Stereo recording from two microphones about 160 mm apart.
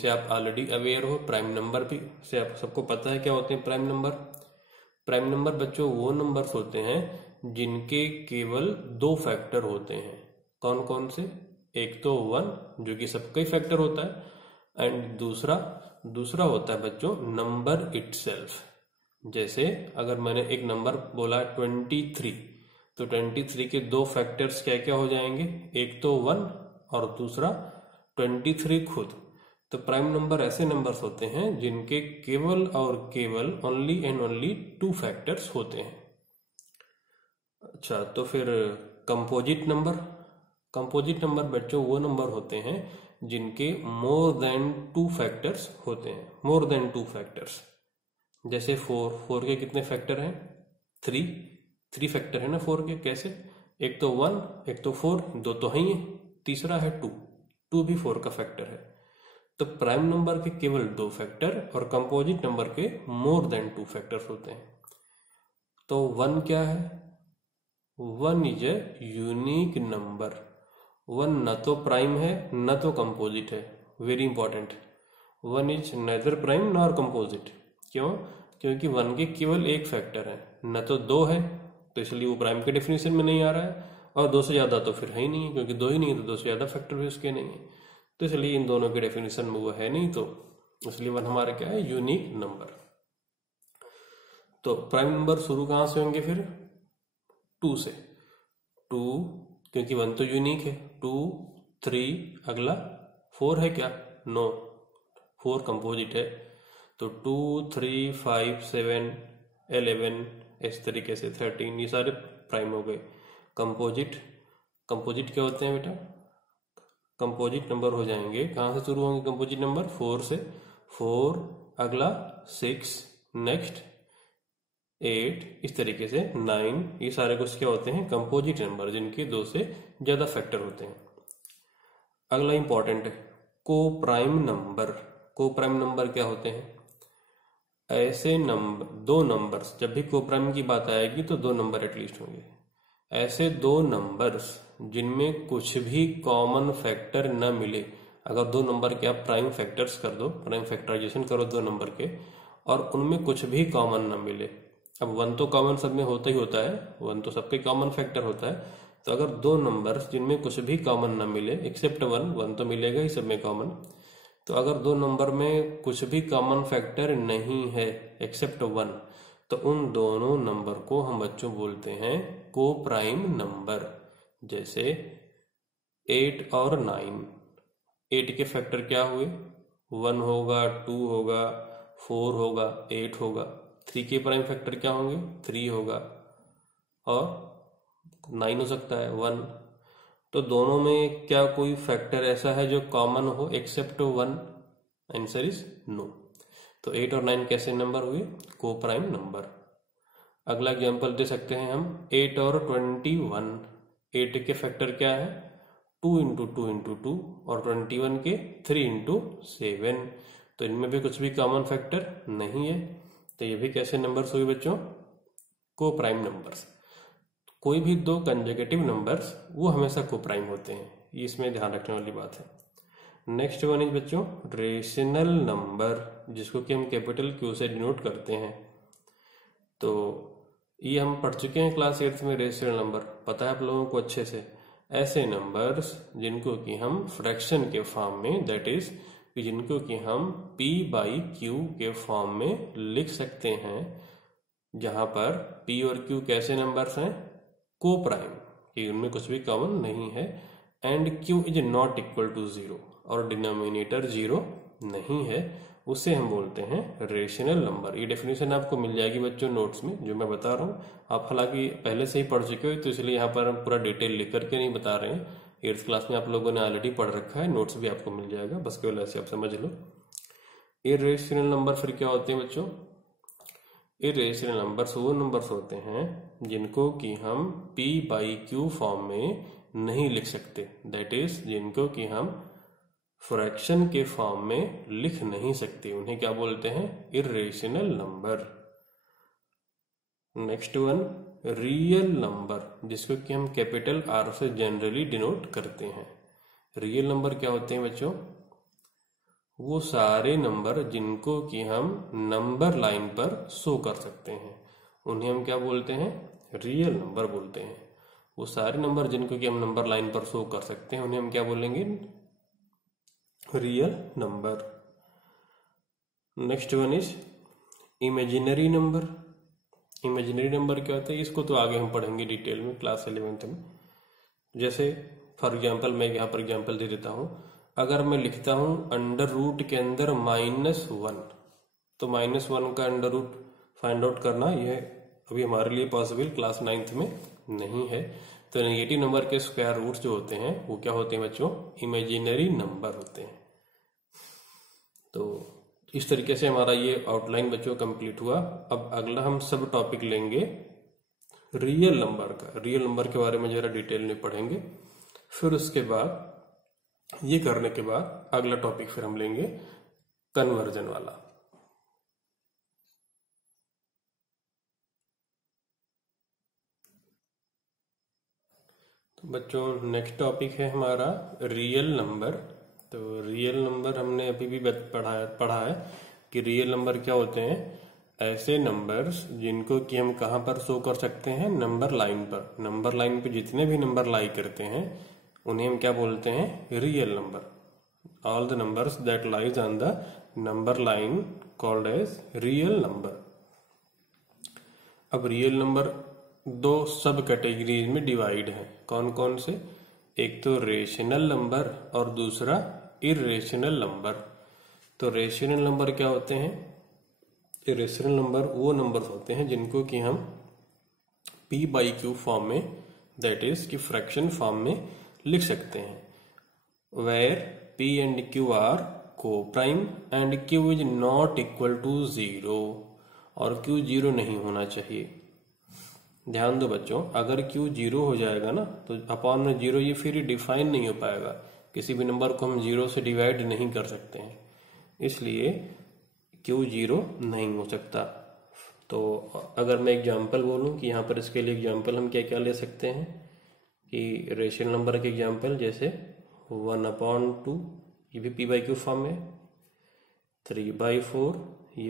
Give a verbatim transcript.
से आप already aware हो। प्राइम नंबर भी से आप सबको पता है क्या होते हैं प्राइम नंबर। प्राइम नंबर बच्चों वो नंबर्स होते हैं जिनके केवल दो फैक्टर होते हैं। कौन कौन से? एक तो वन जो कि सबका ही फैक्टर होता है, एंड दूसरा दूसरा होता है बच्चों नंबर इटसेल्फ। जैसे अगर मैंने एक नंबर बोला ट्वेंटी थ्री, तो ट्वेंटी थ्री के दो फैक्टर्स क्या क्या हो जाएंगे? एक तो वन और दूसरा ट्वेंटी थ्री खुद। तो प्राइम नंबर ऐसे नंबर्स होते हैं जिनके केवल और केवल only and only two factors होते हैं। अच्छा, तो फिर कंपोजिट नंबर। कंपोजिट नंबर बच्चों वो नंबर होते हैं जिनके मोर देन टू फैक्टर्स होते हैं। मोर देन टू फैक्टर्स, जैसे फोर। फोर के कितने फैक्टर हैं? थ्री। थ्री फैक्टर है ना फोर के। कैसे? एक तो वन, एक तो फोर, दो तो है ही है, तीसरा है टू। टू भी फोर का फैक्टर है। तो प्राइम नंबर के केवल दो फैक्टर और कंपोजिट नंबर के मोर देन टू फैक्टर्स होते हैं। तो वन क्या है? One is a unique number. One न तो प्राइम है न तो कंपोजिट है। Very important, one is nether prime nor composite. क्यों? क्योंकि वन के केवल एक फैक्टर है, न तो दो है, तो इसलिए वो प्राइम के डेफिनेशन में नहीं आ रहा है, और दो से ज्यादा तो फिर है ही नहीं है, क्योंकि दो ही नहीं है तो दो से ज्यादा फैक्टर भी उसके नहीं है, तो इसलिए इन दोनों के डेफिनेशन में वो है नहीं, तो इसलिए वन हमारा क्या है? Unique number. तो प्राइम नंबर शुरू कहां से होंगे? फिर टू से। टू, क्योंकि वन तो यूनिक है। टू, थ्री, अगला फोर है क्या? नो, फोर कंपोजिट है। तो to, three, five, seven, eleven, इस तरीके से थर्टीन, ये सारे प्राइम हो गए। कंपोजिट, कंपोजिट क्या होते हैं बेटा? कंपोजिट नंबर हो जाएंगे, कहां से शुरू होंगे कंपोजिट नंबर? फोर से। फोर, अगला सिक्स, नेक्स्ट एट, इस तरीके से नाइन, ये सारे कुछ क्या होते हैं? कंपोजिट नंबर, जिनके दो से ज्यादा फैक्टर होते हैं। अगला इंपॉर्टेंट है को प्राइम नंबर। को प्राइम नंबर क्या होते हैं? ऐसे नंबर, दो नंबर्स, जब भी को प्राइम की बात आएगी तो दो नंबर एटलीस्ट होंगे। ऐसे दो नंबर्स जिनमें कुछ भी कॉमन फैक्टर न मिले। अगर दो नंबर के आप प्राइम फैक्टर्स कर दो, प्राइम फैक्टराइजेशन करो दो नंबर के, और उनमें कुछ भी कॉमन न मिले। अब वन तो कॉमन सब में होता ही होता है, वन तो सबके कॉमन फैक्टर होता है। तो अगर दो नंबर्स जिनमें कुछ भी कॉमन न मिले, एक्सेप्ट वन, वन तो मिलेगा ही सब में कॉमन, तो अगर दो नंबर में कुछ भी कॉमन फैक्टर नहीं है एक्सेप्ट वन, तो उन दोनों नंबर को हम बच्चों बोलते हैं को प्राइम नंबर। जैसे एट और नाइन, एट के फैक्टर क्या हुए? वन होगा, टू होगा, फोर होगा, एट होगा। थ्री के प्राइम फैक्टर क्या होंगे? थ्री होगा, और नाइन हो सकता है, वन। तो दोनों में क्या कोई फैक्टर ऐसा है जो कॉमन हो except one? Answer is no. तो एट और नाइन कैसे नंबर हुए? को प्राइम नंबर। अगला एग्जांपल दे सकते हैं हम, एट और ट्वेंटी वन। एट के फैक्टर क्या है? Two into two into two, और ट्वेंटी वन के थ्री इंटू सेवन। तो इनमें भी कुछ भी कॉमन फैक्टर नहीं है, तो ये भी कैसे नंबर्स हुए बच्चों? को प्राइम नंबर्स। कोई भी दो कंसेक्यूटिव नंबर्स वो हमेशा को प्राइम होते हैं, ये इसमें ध्यान रखने वाली बात है। नेक्स्ट वन इज बच्चों रेशनल नंबर, जिसको कि हम कैपिटल क्यू से डिनोट करते हैं। तो ये हम पढ़ चुके हैं क्लास एट्थ में, रेशनल नंबर पता है आप लोगों को अच्छे से। ऐसे नंबर्स जिनको कि हम फ्रैक्शन के फॉर्म में, दैट इज जिनको कि हम p बाई क्यू के फॉर्म में लिख सकते हैं, जहां पर p और q कैसे नंबर्स हैं, को प्राइम, कि उनमें कुछ भी कॉमन नहीं है, and q is not equal to zero और डिनोमिनेटर जीरो नहीं है, उसे हम बोलते हैं रेशनल नंबर। ये डेफिनेशन आपको मिल जाएगी बच्चों नोट्स में जो मैं बता रहा हूँ। आप हालांकि पहले से ही पढ़ चुके हो तो इसलिए यहाँ पर हम पूरा डिटेल लिख करके नहीं बता रहे हैं, एट्थ क्लास में आप लोगों ने ऑलरेडी पढ़ रखा है, नोट्स भी आपको मिल जाएगा, बस केवल ऐसे आप समझ लो। इर्रेशनल नंबर फिर क्या होते हैं बच्चों? इर्रेशनल नंबर्स वो नंबर्स होते हैं जिनको कि हम p बाई क्यू फॉर्म में नहीं लिख सकते, दैट इज जिनको कि हम फ्रैक्शन के फॉर्म में लिख नहीं सकते, उन्हें क्या बोलते हैं? Irrational number. Next one real number, जिसको कि हम कैपिटल आर से जनरली डिनोट करते हैं। रियल नंबर क्या होते हैं बच्चों? वो सारे नंबर जिनको कि हम नंबर लाइन पर शो कर सकते हैं, उन्हें हम क्या बोलते हैं? रियल नंबर बोलते हैं। वो सारे नंबर जिनको कि हम नंबर लाइन पर शो कर सकते हैं, उन्हें हम क्या बोलेंगे? Real number. Next one is imaginary number. Imaginary number क्या होता है? इसको तो आगे हम पढ़ेंगे डिटेल में क्लास इलेवेंथ में। जैसे फॉर एग्जांपल मैं यहाँ पर एग्जांपल दे देता हूँ, अगर मैं लिखता हूं अंडर रूट के अंदर माइनस वन, तो माइनस वन का अंडर रूट फाइंड आउट करना यह अभी हमारे लिए पॉसिबल क्लास नाइन्थ में नहीं है। तो नेगेटिव नंबर के स्क्वायर रूट्स जो होते हैं वो क्या होते हैं बच्चों? इमेजिनरी नंबर होते हैं। तो इस तरीके से हमारा ये आउटलाइन बच्चों कंप्लीट हुआ। अब अगला हम सब टॉपिक लेंगे रियल नंबर का। रियल नंबर के बारे में जरा डिटेल में पढ़ेंगे, फिर उसके बाद ये करने के बाद अगला टॉपिक फिर हम लेंगे कन्वर्जन वाला। तो बच्चों नेक्स्ट टॉपिक है हमारा रियल नंबर। तो रियल नंबर हमने अभी भी पढ़ा है पढ़ा है कि रियल नंबर क्या होते हैं? ऐसे नंबर्स जिनको कि हम कहां पर शो कर सकते हैं? नंबर लाइन पर। नंबर लाइन पे जितने भी नंबर लाई करते हैं उन्हें हम क्या बोलते हैं? Real number. All the numbers that lies on the number line called as real number. अब रियल नंबर दो सब कैटेगरीज में डिवाइड है। कौन कौन से? एक तो रेशनल नंबर और दूसरा इर्रेशनल नंबर। तो रेशनल नंबर क्या होते हैं? इर्रेशनल नंबर वो नंबर्स होते हैं जिनको कि हम p बाई क्यू फॉर्म में, दैट इज कि फ्रैक्शन फॉर्म में लिख सकते हैं। Where p and q are को prime and q is not equal to zero, और q जीरो नहीं होना चाहिए। ध्यान दो बच्चों, अगर q जीरो हो जाएगा ना तो अपॉन में जीरो ये फिर डिफाइन नहीं हो पाएगा। किसी भी नंबर को हम जीरो से डिवाइड नहीं कर सकते हैं, इसलिए q जीरो नहीं हो सकता। तो अगर मैं एग्जांपल बोलूं कि यहाँ पर इसके लिए एग्जांपल हम क्या क्या ले सकते हैं कि रेशनल नंबर के एग्जांपल जैसे वन अपॉन टू, ये भी p बाई क्यू फॉर्म में, थ्री बाई फोर,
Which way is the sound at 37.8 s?
40° right (ahead or behind).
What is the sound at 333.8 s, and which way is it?
Speech, 40° right (ahead or behind).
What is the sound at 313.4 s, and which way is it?
A man's voice, 40° right (ahead or behind).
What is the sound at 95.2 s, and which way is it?
A man's voice, 40° right (ahead or behind).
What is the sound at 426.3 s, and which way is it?
Speech, 40° right (ahead or behind).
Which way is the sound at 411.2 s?
40° right (ahead or behind).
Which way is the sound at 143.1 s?
40° right (ahead or behind).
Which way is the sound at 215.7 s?
40° right (ahead or behind).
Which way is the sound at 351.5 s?
40° right (ahead or behind).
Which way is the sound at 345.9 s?
40° right (ahead or behind).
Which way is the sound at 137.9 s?
35° right (ahead or behind).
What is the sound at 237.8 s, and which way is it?
Speech, 35° right (ahead or behind).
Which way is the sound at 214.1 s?
35° right (ahead or behind).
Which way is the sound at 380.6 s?
40° right (ahead or behind).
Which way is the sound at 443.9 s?
60° right (ahead or behind).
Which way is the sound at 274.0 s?
35° right (ahead or behind).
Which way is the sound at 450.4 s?
55° right (ahead or behind).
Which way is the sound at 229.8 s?
35° right (ahead or behind).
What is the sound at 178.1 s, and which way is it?
Speech, 35° right (ahead or behind).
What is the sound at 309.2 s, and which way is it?
A man's voice, 35° right (ahead or behind).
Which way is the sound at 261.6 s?
40° right (ahead or behind).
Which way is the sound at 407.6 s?
45° right (ahead or behind).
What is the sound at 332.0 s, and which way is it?
A man's voice, 35° right (ahead or behind).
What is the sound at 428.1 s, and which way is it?
A man's voice, 45° right (ahead or behind).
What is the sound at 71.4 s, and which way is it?
A man's voice, 40° right (ahead or behind).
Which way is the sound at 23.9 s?
40° right (ahead or behind).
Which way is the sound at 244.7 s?
40° right (ahead or behind).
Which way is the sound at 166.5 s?
40° right (ahead or behind).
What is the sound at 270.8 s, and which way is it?
A man's voice, 40° right (ahead or behind).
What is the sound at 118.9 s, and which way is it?
Speech, 40° right (ahead or behind).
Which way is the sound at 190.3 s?
40° right (ahead or behind).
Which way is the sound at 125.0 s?
40° right (ahead or behind).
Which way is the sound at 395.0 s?
45° right (ahead or behind).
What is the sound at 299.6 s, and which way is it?
Speech, 40° right (ahead or behind).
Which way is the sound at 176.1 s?
40° right (ahead or behind).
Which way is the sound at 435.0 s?
45° right (ahead or behind).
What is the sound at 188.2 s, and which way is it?
Speech, 40° right (ahead or behind).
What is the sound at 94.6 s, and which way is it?
A man's voice, 45° right (ahead or behind).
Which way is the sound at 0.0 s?
35° right (ahead or behind).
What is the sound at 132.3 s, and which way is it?
Speech, 40° right (ahead or behind).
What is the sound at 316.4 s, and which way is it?
A man's voice, 40° right (ahead or behind).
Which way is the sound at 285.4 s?
35° right (ahead or behind).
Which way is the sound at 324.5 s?
40° right (ahead or behind).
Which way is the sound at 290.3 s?
40° right (ahead or behind).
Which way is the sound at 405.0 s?
45° right (ahead or behind).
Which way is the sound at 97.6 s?
35° right (ahead or behind).